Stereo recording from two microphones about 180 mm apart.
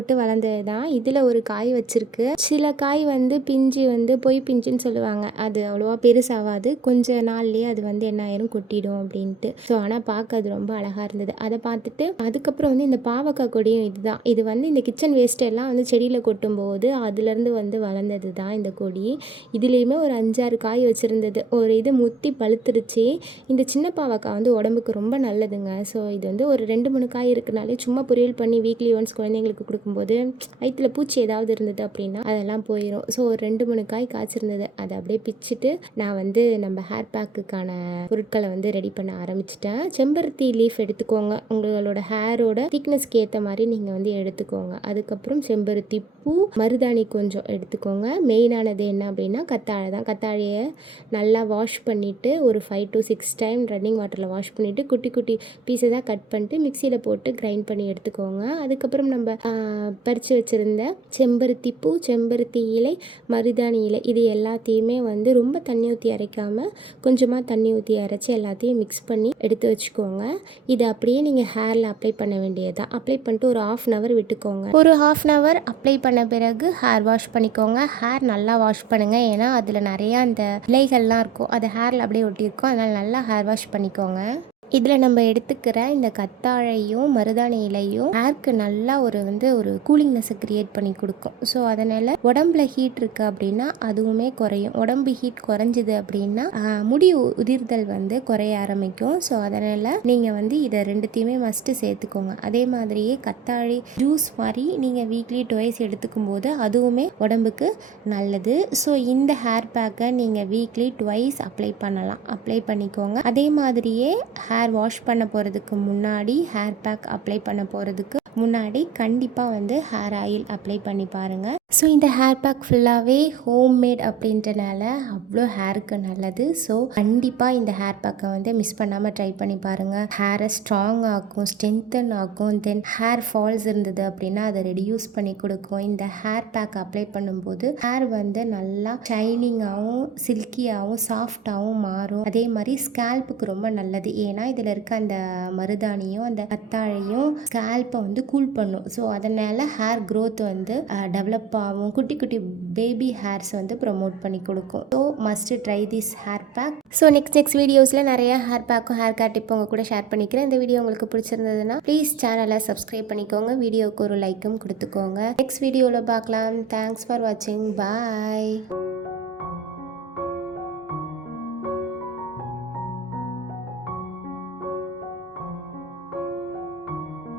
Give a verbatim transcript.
போட்டு வளர்ந்தது தான். இதில் ஒரு காய் வச்சுருக்கு. சில காய் வந்து பிஞ்சு வந்து பொய் பிஞ்சுன்னு சொல்லுவாங்க, அது அவ்வளோவா பெருசாகாது, கொஞ்ச நாள்லேயே அது வந்து என்ன ஆயிரும், கொட்டிடும் அப்படின்ட்டு. ஸோ ஆனால் பார்க்க அது ரொம்ப அழகாக இருந்தது. அதை பார்த்துட்டு அதுக்கப்புறம் வந்து இந்த பாவக்காய் கொடியும் இதுதான். இது வந்து இந்த கிச்சன் வேஸ்ட் எல்லாம் வந்து செடியில் கொட்டும் போது அதுலேருந்து வந்து வளர்ந்தது தான் இந்த கொடி. இதுலேயுமே ஒரு அஞ்சாறு காய் வச்சுருந்தது. ஒரு இது முத்தி பழுத்துருச்சு. இந்த சின்ன பாவக்காய் வந்து உடம்புக்கு ரொம்ப நல்லதுங்க. ஸோ இது வந்து ஒரு ரெண்டு மூணு காய் இருக்குனாலே சும்மா பொரியல் பண்ணி வீக்லி ஒன்ஸ் குழந்தைங்களுக்கு கொடுக்கும்போது வயிற்றுல பூச்சி ஏதாவது இருந்தது அப்படின்னா அதெல்லாம் போயிடும். ஸோ ஒரு ரெண்டு மூணு காய் காய்ச்சிருந்தது. அதை அப்படியே பிச்சுட்டு நான் வந்து நம்ம ஹேர் பேக்குக்கான பொருட்களை வந்து ரெடி பண்ண ஆரம்பிச்சிட்டேன். செம்பருத்தி லீஃப் எடுத்துக்கோங்க, உங்களோட ஹேரோட திக்னஸ்க்கு ஏற்ற மாதிரி நீங்கள் வந்து எடுத்துக்கோங்க. அதுக்கப்புறம் செம்பருத்தி பூ, மருதாணி கொஞ்சம் எடுத்துக்கோங்க. மெயினானது என்ன அப்படின்னா கத்தாழை தான். கத்தாழையை நல்லா வாஷ் பண்ணிவிட்டு ஒரு five to six time running வாட்டரில் வாஷ் பண்ணிவிட்டு குட்டி குட்டி பீஸஸாக கட் பண்ணிட்டு மிக்சியில் போட்டு கிரைண்ட் பண்ணி எடுத்துக்கோங்க. அதுக்கப்புறம் நம்ம பறித்து வச்சுருந்த செம்பருத்தி பூ, செம்பருத்தி இலை, மருதாணி இலை இது எல்லாத்தையுமே வந்து ரொம்ப தண்ணி ஊற்றி அரைக்காமல் கொஞ்சமாக தண்ணி ஊற்றி அரைச்சி எல்லாத்தையும் மிக்ஸ் பண்ணி எடுத்து வச்சுக்கோங்க. இதை அப்படியே நீங்கள் ஹேரில் அப்ளை பண்ண வேண்டியதுதான். அப்ளை பண்ணிட்டு ஒரு ஹாஃப் அன் ஹவர் விட்டுக்கோங்க. ஒரு ஹாஃப் அன் ஹவர் அப்ளை பண்ண பிறகு ஹேர் வாஷ் பண்ணிக்கோங்க. ஹேர் நல்லா வாஷ் பண்ணுங்கள், ஏன்னா அதில் நிறையா அந்த இலைகள்லாம் இருக்கும், அது ஹேரில் அப்படியே ஒட்டியிருக்கும். அதனால் நல்லா ஹேர் வாஷ் பண்ணிக்கோங்க. இதில் நம்ம எடுத்துக்கிற இந்த கத்தாழையும் மருதாணி இலையும் ஹேருக்கு நல்லா ஒரு வந்து ஒரு கூலிங்னஸை க்ரியேட் பண்ணி கொடுக்கும். ஸோ அதனால் உடம்புல ஹீட் இருக்குது அப்படின்னா அதுவுமே குறையும். உடம்பு ஹீட் குறைஞ்சிது அப்படின்னா முடி உதிர்தல் வந்து குறைய ஆரம்பிக்கும். ஸோ அதனால் நீங்கள் வந்து இதை ரெண்டுத்தையுமே மஸ்ட்டு சேர்த்துக்கோங்க. அதே மாதிரியே கத்தாழை ஜூஸ் மாதிரி நீங்கள் வீக்லி டுவைஸ் எடுத்துக்கும் போது அதுவுமே உடம்புக்கு நல்லது. ஸோ இந்த ஹேர் பேக்கை நீங்கள் வீக்லி டுவைஸ் அப்ளை பண்ணலாம். அப்ளை பண்ணிக்கோங்க. அதே மாதிரியே ஹேர் ஹேர் வாஷ் பண்ண போகிறதுக்கு முன்னாடி, ஹேர் பேக் அப்ளை பண்ண போகிறதுக்கு முன்னாடி கண்டிப்பாக வந்து ஹேர் ஆயில் அப்ளை பண்ணி பாருங்கள். ஸோ இந்த ஹேர் பேக் ஃபுல்லாகவே ஹோம் மேட் அப்படின்றனால அவ்வளோ ஹேருக்கு நல்லது. ஸோ கண்டிப்பாக இந்த ஹேர் பேக்கை வந்து மிஸ் பண்ணாமல் ட்ரை பண்ணி பாருங்கள். ஹேரை ஸ்ட்ராங் ஆக்கும், ஸ்ட்ரென்தன் ஆக்கும். தென் ஹேர் ஃபால்ஸ் இருந்தது அப்படின்னா அதை ரெடியூஸ் பண்ணி கொடுக்கும். இந்த ஹேர் பேக் அப்ளை பண்ணும்போது ஹேர் வந்து நல்லா ஷைனிங்காகவும் சில்கியாகவும் சாஃப்டாகவும் மாறும். அதே மாதிரி ஸ்கேல்ப்புக்கு ரொம்ப நல்லது. ஏன்னா இதில் இருக்க அந்த மருதாணியும் அந்த கத்தாழையும் ஸ்கேல்ப்பை வந்து கூல் பண்ணும். ஸோ அதனால் ஹேர் க்ரோத் வந்து டெவலப் ஆகும். குட்டி குட்டி பேபி ஹேர்ஸ் வந்து ப்ரொமோட் பண்ணி கொடுக்கும். So must try this hair pack. So next next வீடியோஸில் நிறைய ஹேர் பேக்கும் ஹேர் கேர் டிப்பும் உங்கள் கூட ஷேர் பண்ணிக்கிறேன். இந்த வீடியோ உங்களுக்கு பிடிச்சிருந்ததுன்னா ப்ளீஸ் சேனலை சப்ஸ்கிரைப் பண்ணிக்கோங்க. வீடியோவுக்கு ஒரு லைக்கும் கொடுத்துக்கோங்க. நெக்ஸ்ட் வீடியோவில் பார்க்கலாம். தேங்க்ஸ் ஃபார் வாட்சிங். பாய்.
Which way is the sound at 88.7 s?
50° right (ahead or behind).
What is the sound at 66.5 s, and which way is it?
A woman's voice, 30° right (ahead or behind).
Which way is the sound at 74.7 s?
50° right (ahead or behind).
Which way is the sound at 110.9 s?
40° right (ahead or behind).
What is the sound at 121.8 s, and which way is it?
Speech, 55° right (ahead or behind).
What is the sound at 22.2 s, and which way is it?
A woman's voice, 30° right (ahead or behind).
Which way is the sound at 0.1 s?
45° right (ahead or behind).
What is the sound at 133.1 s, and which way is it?
A woman's voice, 45° right (ahead or behind).